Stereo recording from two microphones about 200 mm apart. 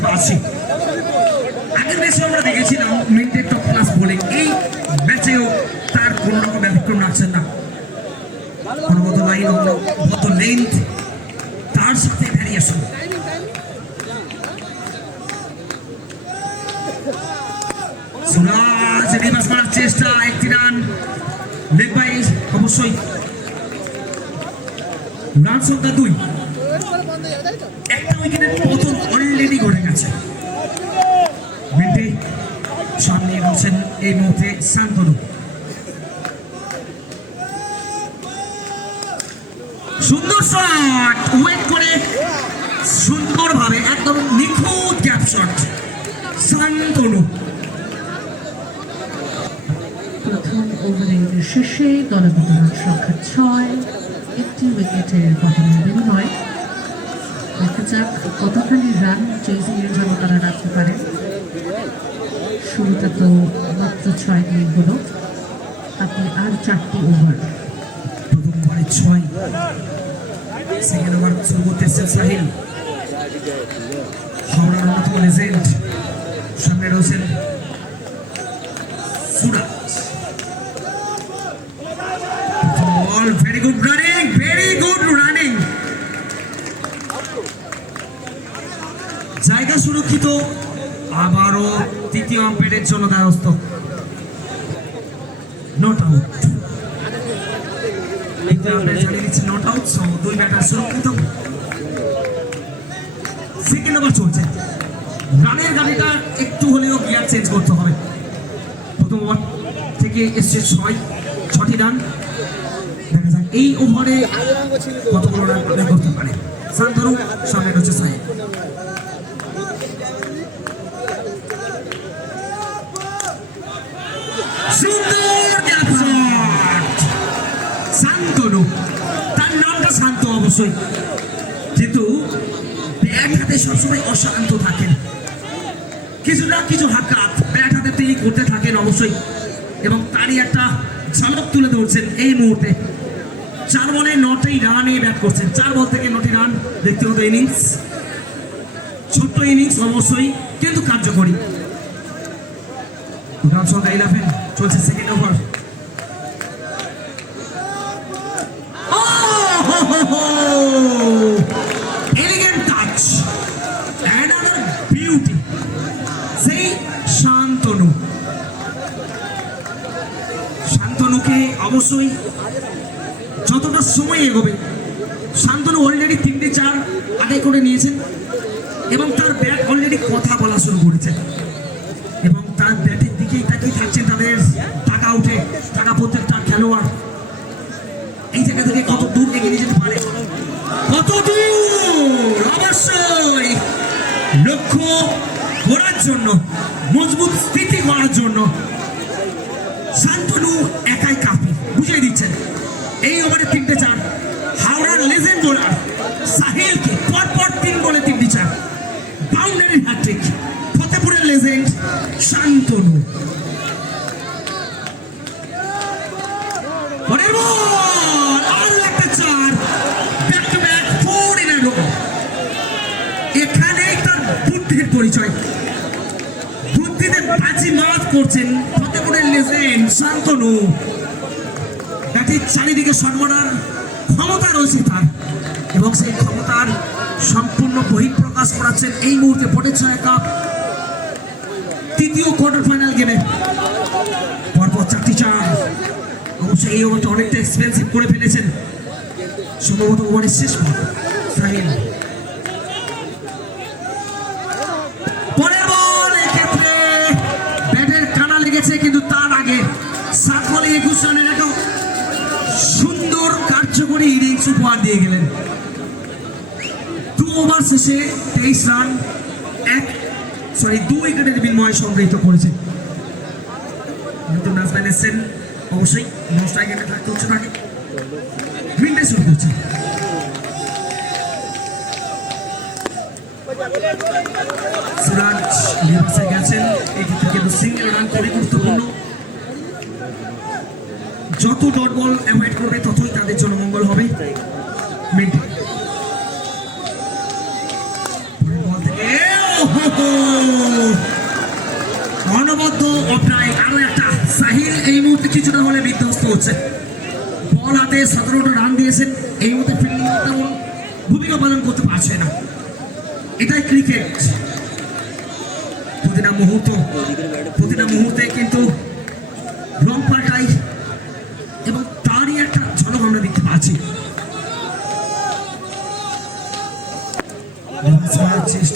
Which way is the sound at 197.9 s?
35° right (ahead or behind).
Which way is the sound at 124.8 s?
55° right (ahead or behind).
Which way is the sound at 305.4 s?
55° right (ahead or behind).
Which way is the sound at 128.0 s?
35° right (ahead or behind).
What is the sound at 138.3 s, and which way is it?
A man's voice, 40° right (ahead or behind).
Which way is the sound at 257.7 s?
20° right (ahead or behind).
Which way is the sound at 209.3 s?
35° right (ahead or behind).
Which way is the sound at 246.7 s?
40° right (ahead or behind).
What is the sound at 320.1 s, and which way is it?
Heart sounds, 45° right (ahead or behind).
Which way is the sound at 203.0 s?
35° right (ahead or behind).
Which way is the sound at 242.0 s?
35° right (ahead or behind).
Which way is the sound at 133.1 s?
45° right (ahead or behind).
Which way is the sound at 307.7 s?
55° right (ahead or behind).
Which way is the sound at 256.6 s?
25° right (ahead or behind).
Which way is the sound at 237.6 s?
5° left (ahead or behind).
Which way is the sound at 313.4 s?
50° right (ahead or behind).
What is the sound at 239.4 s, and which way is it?
Speech, 25° right (ahead or behind).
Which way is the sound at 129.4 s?
35° right (ahead or behind).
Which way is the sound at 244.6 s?
40° right (ahead or behind).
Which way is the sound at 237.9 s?
15° right (ahead or behind).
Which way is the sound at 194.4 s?
35° right (ahead or behind).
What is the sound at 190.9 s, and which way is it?
A man's voice, 35° right (ahead or behind).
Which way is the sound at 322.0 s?
40° right (ahead or behind).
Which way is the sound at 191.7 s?
60° right (ahead or behind).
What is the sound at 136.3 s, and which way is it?
Music, 45° right (ahead or behind).